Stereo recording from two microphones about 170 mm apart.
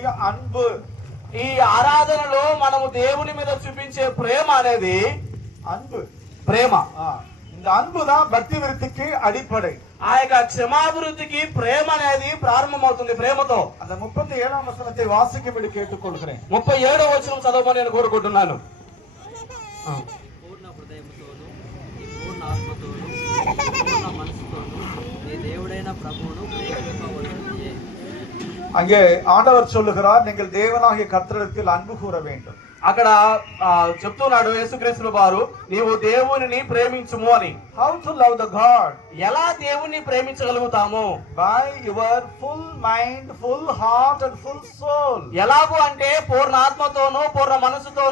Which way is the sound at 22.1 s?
45° left (ahead or behind).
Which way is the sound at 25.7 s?
5° right (ahead or behind).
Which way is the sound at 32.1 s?
25° left (ahead or behind).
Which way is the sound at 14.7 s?
25° left (ahead or behind).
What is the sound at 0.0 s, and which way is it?
A man's voice, 20° left (ahead or behind).